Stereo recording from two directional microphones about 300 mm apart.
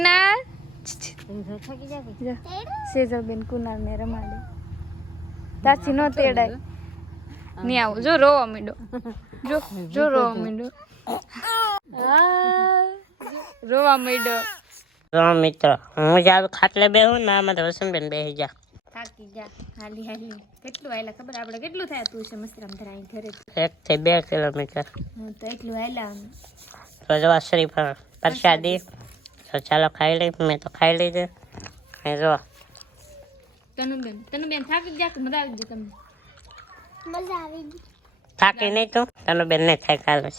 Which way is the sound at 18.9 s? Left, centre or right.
Centre.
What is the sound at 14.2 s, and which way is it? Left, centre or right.
Speech, centre.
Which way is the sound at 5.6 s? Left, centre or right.
Centre.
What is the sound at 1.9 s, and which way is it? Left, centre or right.
Speech, centre.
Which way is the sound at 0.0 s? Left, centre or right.
Centre.